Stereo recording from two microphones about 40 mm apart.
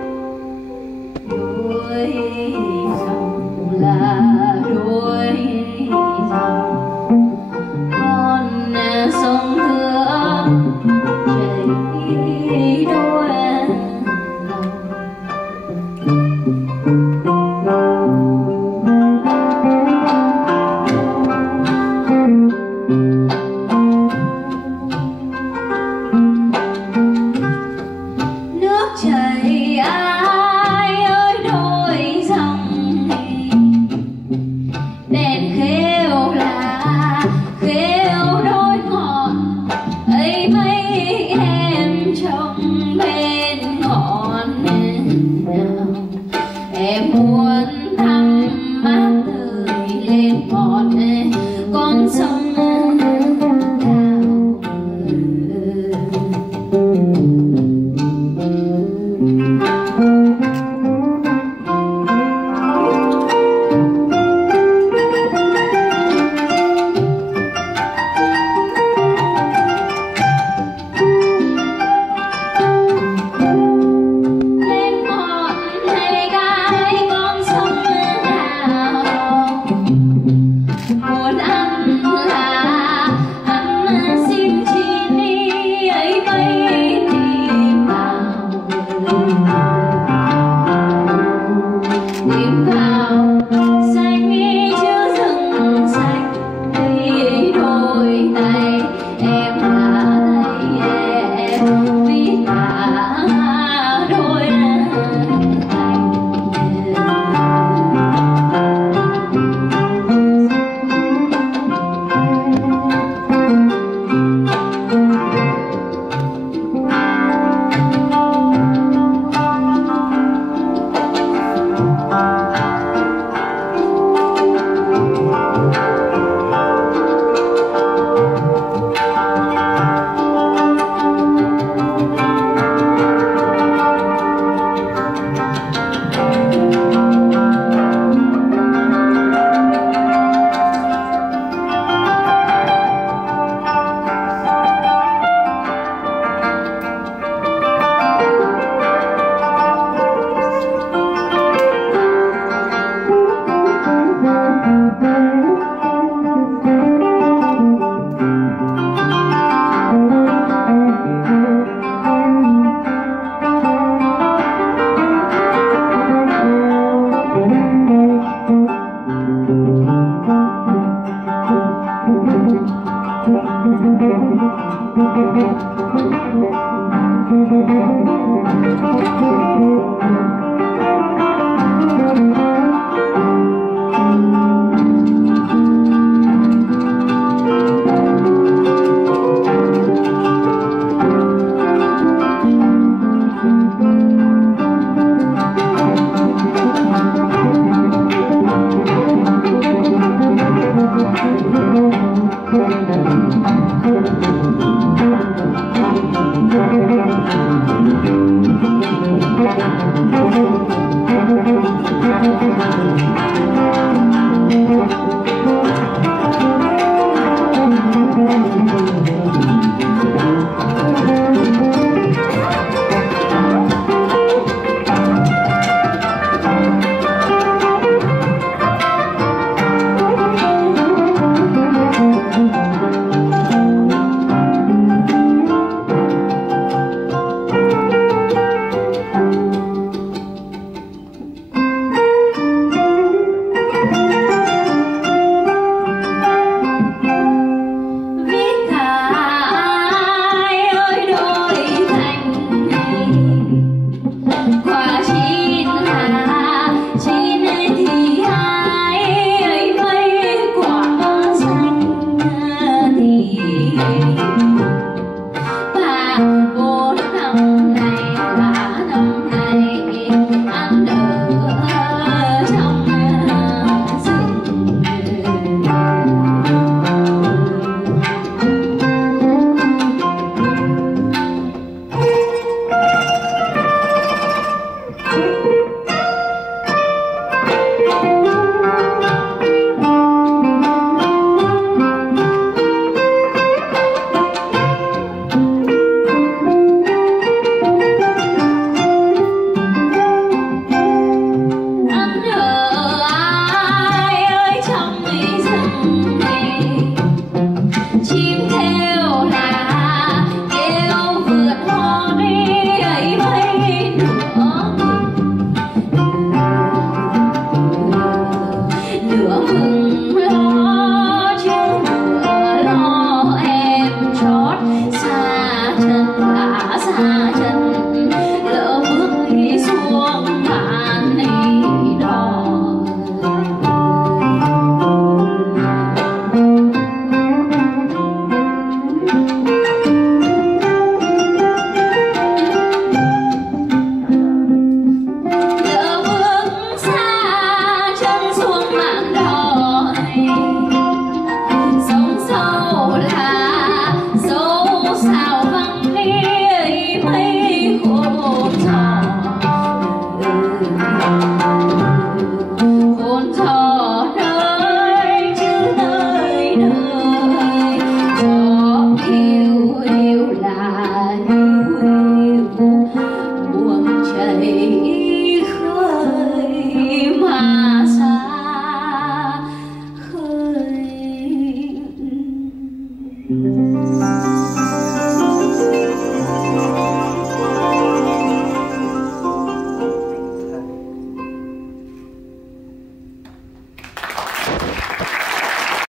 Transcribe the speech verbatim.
đuôi dòng là đuôi dòng, con sông thưa chảy đuôi nước chảy ai ơi đôi dòng, đèn khêu là khêu đôi ngọn ấy, mấy em trông bên ngọn nào em muốn thăm mắt thời lên ngọn con sông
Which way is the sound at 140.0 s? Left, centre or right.
Centre.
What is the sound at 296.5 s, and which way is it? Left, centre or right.
Music, centre.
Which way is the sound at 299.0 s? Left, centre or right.
Centre.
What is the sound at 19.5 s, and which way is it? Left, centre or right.
Music, centre.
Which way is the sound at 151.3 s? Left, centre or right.
Centre.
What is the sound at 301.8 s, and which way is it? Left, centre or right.
Music, centre.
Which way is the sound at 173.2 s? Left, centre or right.
Centre.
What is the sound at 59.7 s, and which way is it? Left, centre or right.
Music, centre.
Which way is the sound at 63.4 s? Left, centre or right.
Centre.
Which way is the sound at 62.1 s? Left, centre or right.
Centre.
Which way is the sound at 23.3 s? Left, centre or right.
Centre.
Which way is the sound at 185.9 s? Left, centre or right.
Centre.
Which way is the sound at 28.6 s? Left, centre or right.
Centre.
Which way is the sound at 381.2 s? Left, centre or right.
Centre.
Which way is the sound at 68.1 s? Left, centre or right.
Centre.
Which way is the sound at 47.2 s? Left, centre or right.
Centre.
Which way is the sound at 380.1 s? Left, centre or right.
Centre.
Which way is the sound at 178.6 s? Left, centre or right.
Centre.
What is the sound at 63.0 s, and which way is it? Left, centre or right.
Harp, centre.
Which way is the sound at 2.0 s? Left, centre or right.
Centre.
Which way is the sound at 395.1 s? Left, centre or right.
Centre.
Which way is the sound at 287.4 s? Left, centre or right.
Centre.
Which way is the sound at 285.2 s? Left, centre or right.
Centre.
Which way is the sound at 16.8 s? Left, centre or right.
Centre.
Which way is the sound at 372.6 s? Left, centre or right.
Centre.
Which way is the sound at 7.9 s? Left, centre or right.
Centre.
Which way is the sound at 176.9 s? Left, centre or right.
Centre.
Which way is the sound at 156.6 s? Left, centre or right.
Centre.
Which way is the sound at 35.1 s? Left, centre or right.
Centre.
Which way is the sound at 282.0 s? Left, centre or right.
Centre.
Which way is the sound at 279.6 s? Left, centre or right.
Centre.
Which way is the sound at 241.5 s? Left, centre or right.
Centre.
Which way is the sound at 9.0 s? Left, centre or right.
Centre.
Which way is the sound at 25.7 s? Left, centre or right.
Centre.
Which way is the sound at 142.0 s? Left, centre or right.
Centre.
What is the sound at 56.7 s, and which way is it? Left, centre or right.
Music, centre.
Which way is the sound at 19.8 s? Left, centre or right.
Centre.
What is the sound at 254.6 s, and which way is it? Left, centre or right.
Music, centre.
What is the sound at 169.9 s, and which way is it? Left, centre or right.
Music, centre.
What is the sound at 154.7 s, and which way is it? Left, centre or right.
Music, centre.